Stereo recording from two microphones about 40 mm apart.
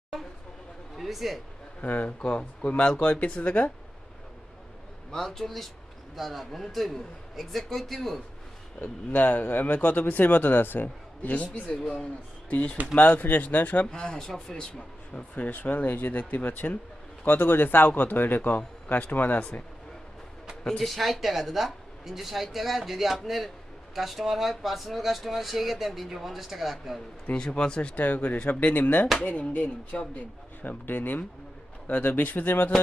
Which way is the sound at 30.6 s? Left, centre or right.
Left.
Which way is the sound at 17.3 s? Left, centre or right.
Left.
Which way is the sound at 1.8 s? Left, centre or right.
Left.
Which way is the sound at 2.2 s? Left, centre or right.
Left.